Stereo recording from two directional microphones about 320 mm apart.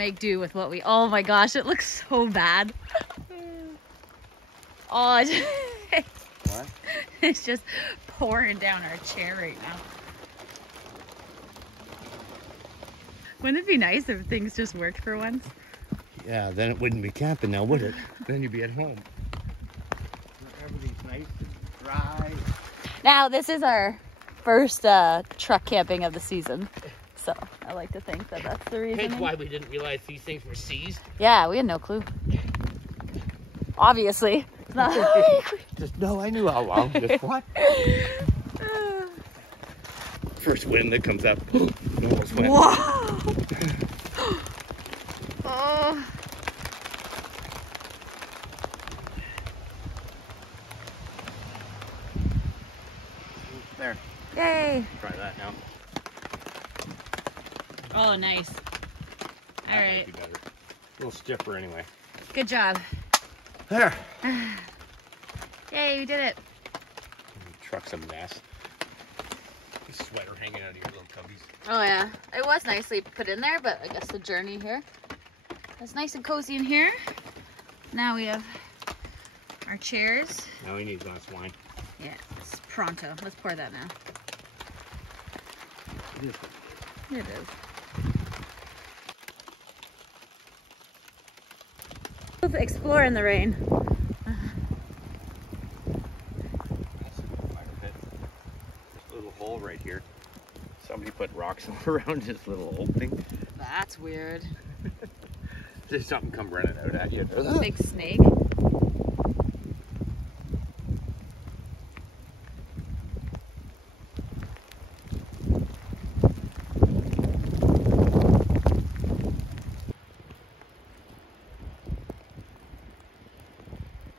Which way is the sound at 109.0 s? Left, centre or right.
Centre.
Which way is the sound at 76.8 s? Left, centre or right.
Right.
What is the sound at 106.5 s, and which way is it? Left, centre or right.
Speech, centre.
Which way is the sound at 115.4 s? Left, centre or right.
Centre.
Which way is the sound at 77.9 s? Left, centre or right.
Centre.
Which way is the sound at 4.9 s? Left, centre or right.
Centre.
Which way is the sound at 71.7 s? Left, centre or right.
Centre.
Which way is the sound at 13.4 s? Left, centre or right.
Centre.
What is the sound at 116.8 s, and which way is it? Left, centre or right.
Wind, centre.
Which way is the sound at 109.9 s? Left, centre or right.
Centre.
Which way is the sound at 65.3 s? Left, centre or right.
Centre.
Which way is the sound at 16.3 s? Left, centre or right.
Right.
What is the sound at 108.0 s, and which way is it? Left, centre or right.
Speech, centre.